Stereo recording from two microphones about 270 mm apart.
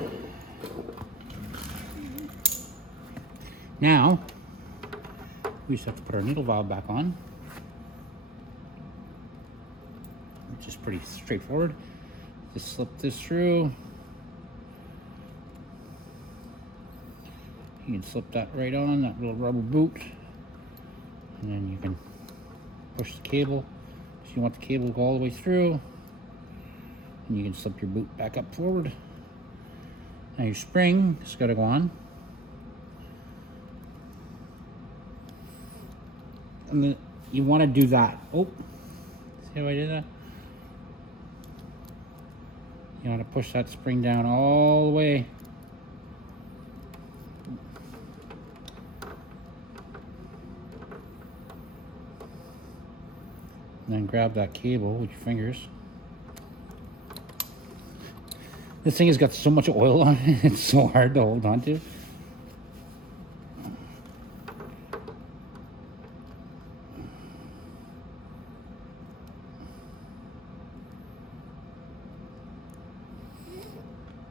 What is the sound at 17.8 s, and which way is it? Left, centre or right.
Speech, right.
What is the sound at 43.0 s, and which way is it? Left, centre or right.
Speech, right.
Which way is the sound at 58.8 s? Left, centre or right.
Right.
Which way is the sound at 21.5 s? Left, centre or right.
Right.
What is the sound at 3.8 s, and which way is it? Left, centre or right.
Speech, right.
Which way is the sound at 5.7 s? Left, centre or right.
Right.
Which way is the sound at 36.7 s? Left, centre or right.
Right.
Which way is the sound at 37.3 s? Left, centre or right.
Right.